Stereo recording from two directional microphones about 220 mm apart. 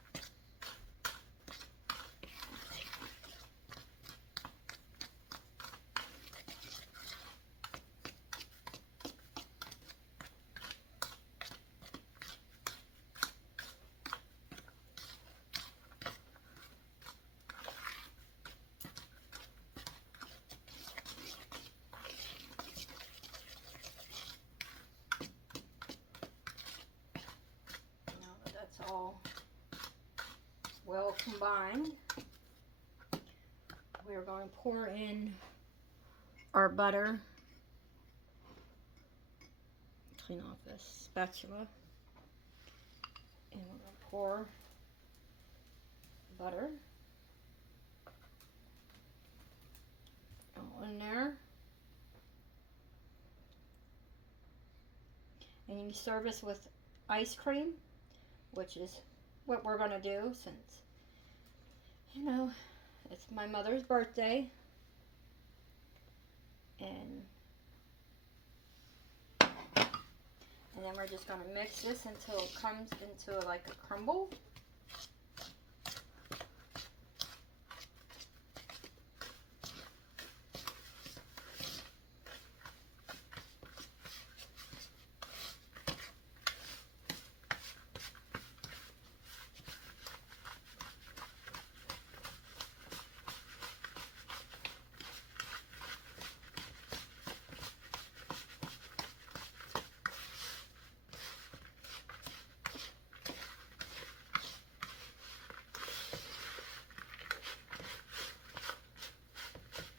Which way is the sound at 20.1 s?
5° left (ahead or behind).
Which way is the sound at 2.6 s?
5° left (ahead or behind).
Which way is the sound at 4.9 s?
5° left (ahead or behind).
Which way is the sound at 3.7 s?
Centre (ahead or behind).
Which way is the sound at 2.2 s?
Centre (ahead or behind).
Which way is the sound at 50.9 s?
30° right (ahead or behind).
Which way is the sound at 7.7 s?
Centre (ahead or behind).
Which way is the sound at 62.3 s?
30° right (ahead or behind).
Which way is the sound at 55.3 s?
30° right (ahead or behind).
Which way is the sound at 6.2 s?
Centre (ahead or behind).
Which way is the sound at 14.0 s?
5° left (ahead or behind).